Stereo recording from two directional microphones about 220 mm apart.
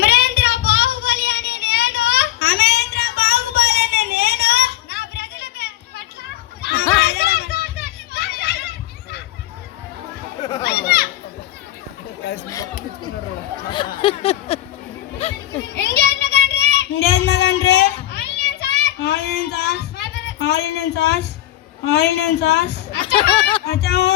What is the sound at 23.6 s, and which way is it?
A woman's voice, 50° left (ahead or behind).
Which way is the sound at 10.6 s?
45° left (ahead or behind).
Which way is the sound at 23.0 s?
25° left (ahead or behind).